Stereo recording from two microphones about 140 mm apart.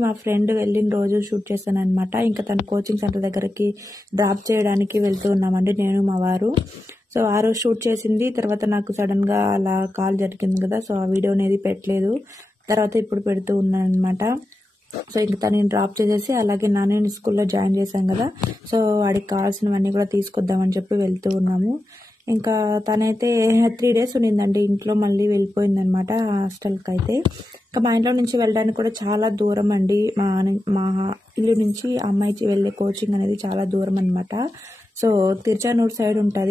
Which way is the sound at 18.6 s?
30° right (ahead or behind).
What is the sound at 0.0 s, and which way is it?
Speech, 20° right (ahead or behind).